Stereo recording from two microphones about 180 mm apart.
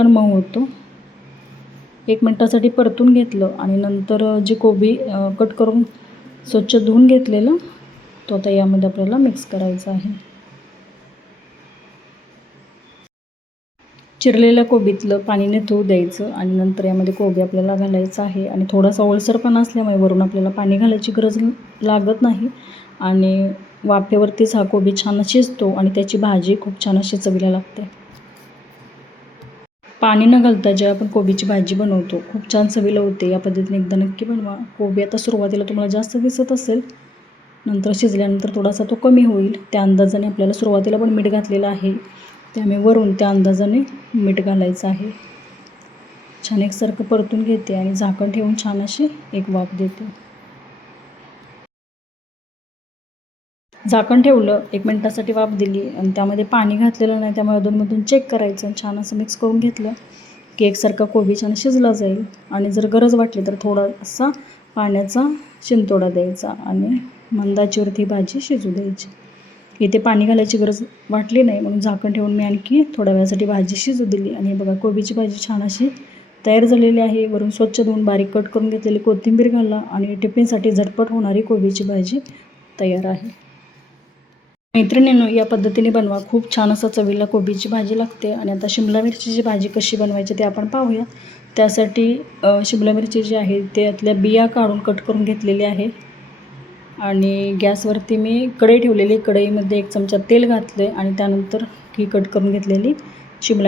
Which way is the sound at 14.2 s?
35° left (ahead or behind).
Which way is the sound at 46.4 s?
35° left (ahead or behind).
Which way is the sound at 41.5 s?
35° left (ahead or behind).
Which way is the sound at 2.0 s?
30° left (ahead or behind).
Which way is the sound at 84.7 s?
35° left (ahead or behind).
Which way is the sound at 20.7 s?
30° left (ahead or behind).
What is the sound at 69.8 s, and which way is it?
A woman's voice, 30° left (ahead or behind).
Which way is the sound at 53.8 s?
35° left (ahead or behind).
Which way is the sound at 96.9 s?
35° left (ahead or behind).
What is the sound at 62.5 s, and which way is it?
A woman's voice, 30° left (ahead or behind).